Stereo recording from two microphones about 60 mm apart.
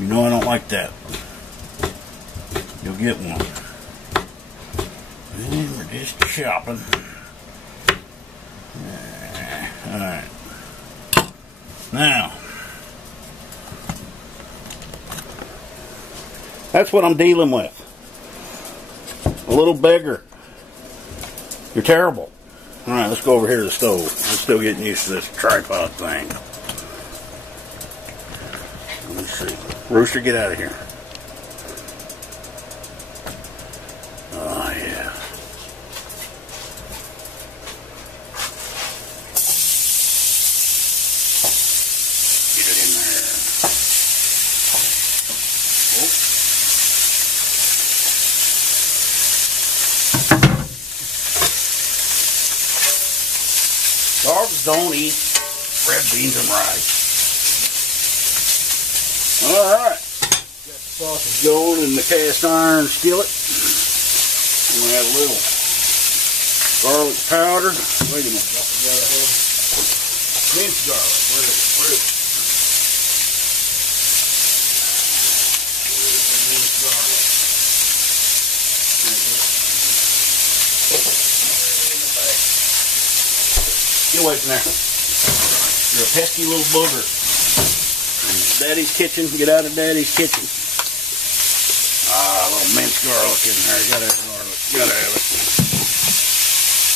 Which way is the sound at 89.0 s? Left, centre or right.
Right.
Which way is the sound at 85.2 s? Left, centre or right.
Centre.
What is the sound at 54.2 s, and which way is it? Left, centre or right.
Frying, centre.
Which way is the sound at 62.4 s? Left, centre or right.
Right.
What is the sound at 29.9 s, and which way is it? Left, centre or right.
Speech, right.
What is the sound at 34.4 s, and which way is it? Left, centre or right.
Music, right.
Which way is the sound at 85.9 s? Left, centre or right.
Centre.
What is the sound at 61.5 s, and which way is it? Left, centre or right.
Sizzle, centre.